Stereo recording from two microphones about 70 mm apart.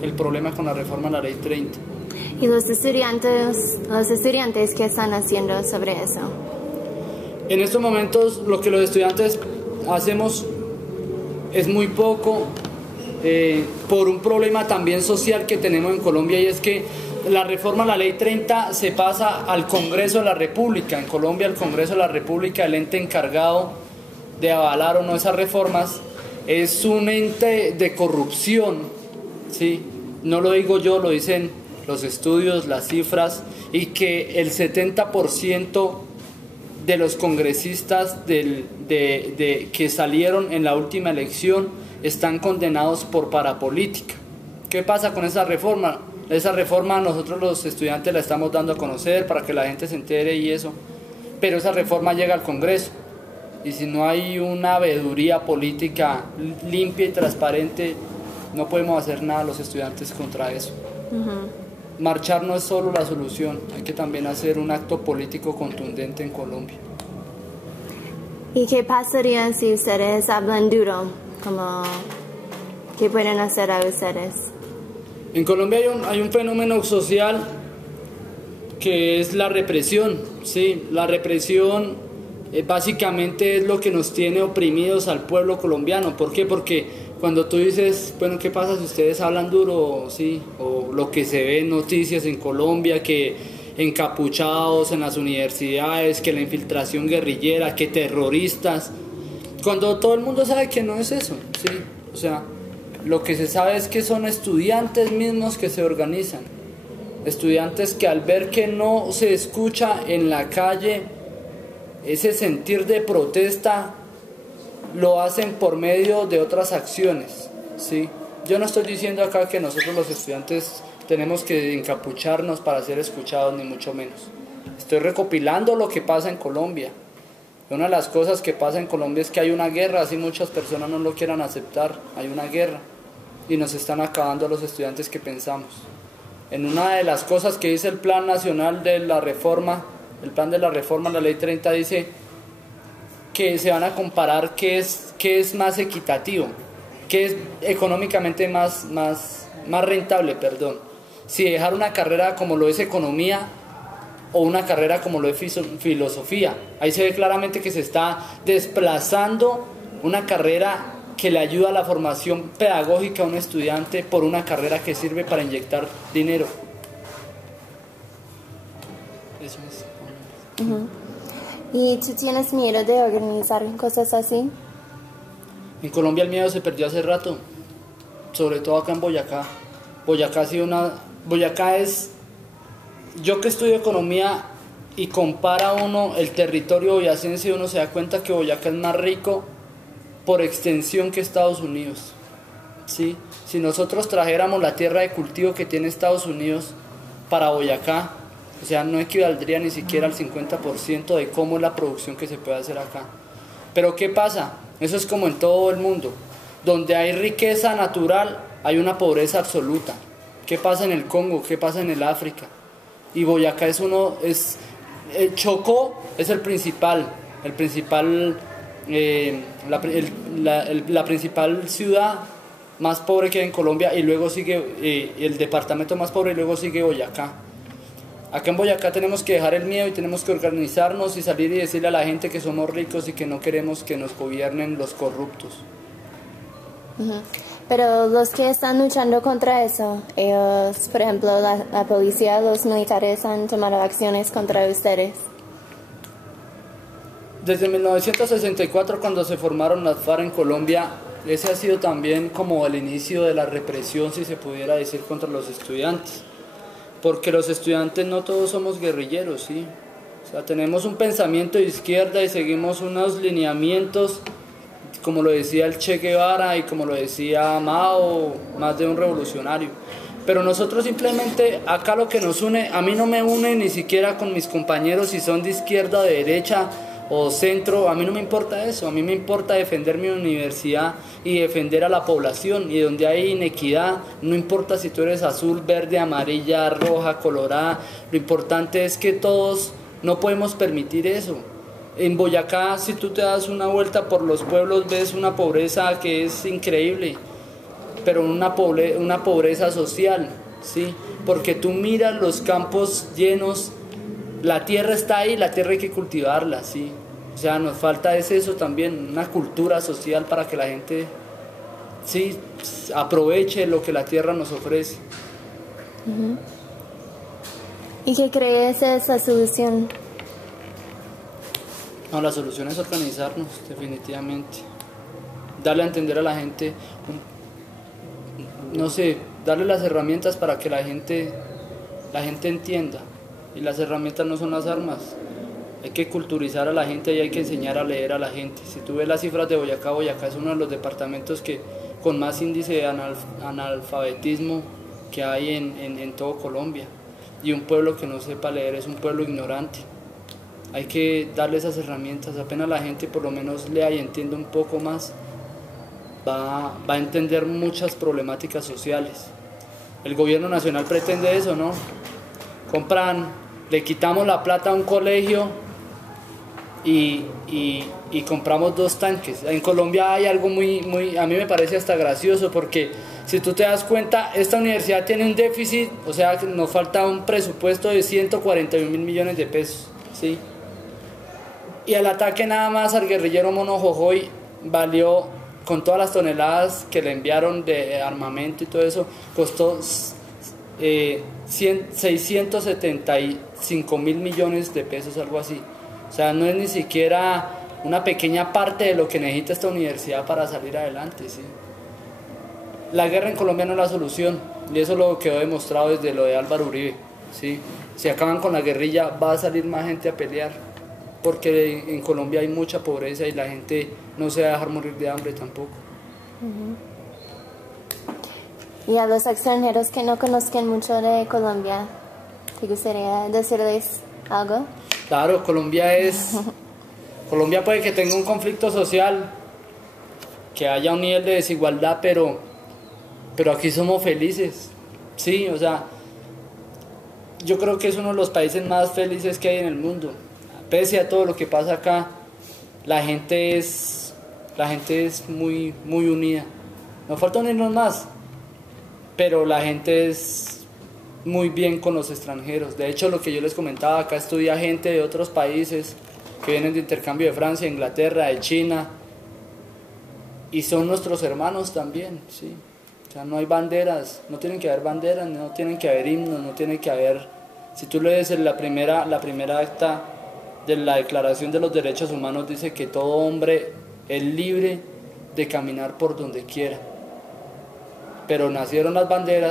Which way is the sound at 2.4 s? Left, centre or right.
Left.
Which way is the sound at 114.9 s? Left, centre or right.
Centre.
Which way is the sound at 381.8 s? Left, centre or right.
Centre.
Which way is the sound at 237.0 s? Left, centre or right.
Left.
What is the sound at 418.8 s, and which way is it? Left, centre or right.
A woman's voice, left.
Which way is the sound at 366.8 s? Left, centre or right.
Centre.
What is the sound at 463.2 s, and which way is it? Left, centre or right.
Speech, centre.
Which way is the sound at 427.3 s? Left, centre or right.
Centre.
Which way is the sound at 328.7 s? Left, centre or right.
Centre.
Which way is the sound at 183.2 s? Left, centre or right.
Centre.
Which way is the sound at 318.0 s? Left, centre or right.
Left.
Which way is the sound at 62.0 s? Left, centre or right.
Centre.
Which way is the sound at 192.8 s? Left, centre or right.
Centre.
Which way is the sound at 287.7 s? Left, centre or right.
Centre.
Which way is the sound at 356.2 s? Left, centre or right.
Centre.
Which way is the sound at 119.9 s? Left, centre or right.
Centre.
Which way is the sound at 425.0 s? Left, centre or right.
Centre.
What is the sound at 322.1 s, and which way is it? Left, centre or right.
Speech, centre.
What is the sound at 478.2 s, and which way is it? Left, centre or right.
Speech, centre.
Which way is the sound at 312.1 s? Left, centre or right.
Centre.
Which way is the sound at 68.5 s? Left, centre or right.
Left.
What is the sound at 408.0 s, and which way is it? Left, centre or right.
Speech, centre.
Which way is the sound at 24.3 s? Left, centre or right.
Centre.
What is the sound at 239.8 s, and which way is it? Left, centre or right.
Speech, left.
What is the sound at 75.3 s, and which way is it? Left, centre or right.
Speech, centre.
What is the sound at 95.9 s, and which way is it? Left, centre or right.
Speech, centre.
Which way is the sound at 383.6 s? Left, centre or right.
Centre.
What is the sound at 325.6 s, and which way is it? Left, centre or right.
Speech, centre.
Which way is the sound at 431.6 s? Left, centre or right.
Centre.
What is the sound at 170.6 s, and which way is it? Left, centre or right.
A woman's voice, left.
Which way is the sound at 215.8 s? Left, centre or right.
Centre.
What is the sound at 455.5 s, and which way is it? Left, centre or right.
Speech, centre.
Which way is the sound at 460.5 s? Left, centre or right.
Centre.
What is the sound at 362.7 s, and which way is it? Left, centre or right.
Speech, centre.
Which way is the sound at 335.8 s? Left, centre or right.
Centre.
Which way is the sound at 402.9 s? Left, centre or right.
Centre.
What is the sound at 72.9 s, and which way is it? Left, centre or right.
A woman's voice, left.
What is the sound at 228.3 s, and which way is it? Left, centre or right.
Speech, centre.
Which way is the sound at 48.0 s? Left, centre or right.
Centre.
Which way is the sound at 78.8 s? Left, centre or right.
Centre.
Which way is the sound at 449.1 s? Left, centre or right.
Centre.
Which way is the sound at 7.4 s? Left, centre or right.
Centre.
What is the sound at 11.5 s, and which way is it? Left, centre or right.
Speech, centre.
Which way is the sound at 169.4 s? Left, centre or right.
Centre.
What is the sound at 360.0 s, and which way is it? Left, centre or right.
Speech, centre.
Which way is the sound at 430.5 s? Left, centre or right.
Centre.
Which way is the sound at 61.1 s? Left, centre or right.
Left.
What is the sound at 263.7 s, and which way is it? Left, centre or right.
Speech, centre.